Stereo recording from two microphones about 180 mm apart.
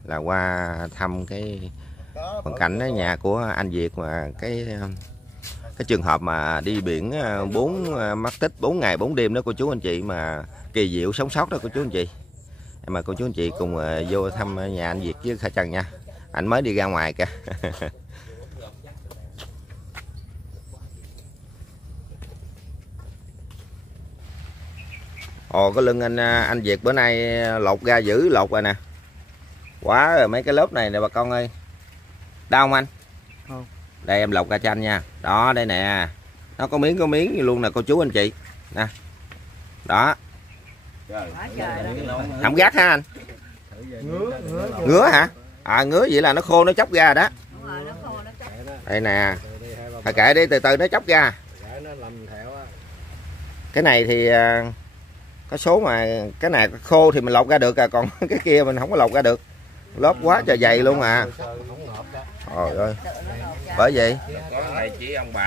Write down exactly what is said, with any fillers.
là qua thăm cái hoàn cảnh ở nhà của anh Việt, mà cái cái trường hợp mà đi biển bốn mất tích bốn ngày bốn đêm đó cô chú anh chị, mà kỳ diệu sống sót đó cô chú anh chị. Mà cô chú anh chị cùng vô thăm nhà anh Việt với Khả Trần nha. Anh mới đi ra ngoài kìa. Ồ, cái lưng anh anh Việt bữa nay lột ra dữ lột rồi nè. Quá rồi, mấy cái lớp này nè bà con ơi. Đau không anh? Không. Đây em lột ra cho anh nha. Đó, đây nè. Nó có miếng có miếng luôn nè cô chú anh chị. Nè. Đó. Không gắt hả anh? Ngứa, ngứa, ngứa hả? À ngứa vậy là nó khô nó chóc ra đó. Đây nè. Thôi kệ đi, từ từ nó chóc ra. Cái này thì có số mà cái này khô thì mình lột ra được à, còn cái kia mình không có lột ra được. Lớp quá trời dày luôn à. Trời ơi. Bởi vậy. Cái này chỉ ông bà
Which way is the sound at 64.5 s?
55° right (ahead or behind).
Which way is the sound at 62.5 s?
10° left (ahead or behind).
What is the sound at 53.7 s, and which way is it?
Speech, 15° left (ahead or behind).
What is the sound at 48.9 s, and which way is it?
Speech, 15° left (ahead or behind).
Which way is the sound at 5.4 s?
15° left (ahead or behind).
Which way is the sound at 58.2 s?
20° left (ahead or behind).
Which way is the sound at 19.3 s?
5° right (ahead or behind).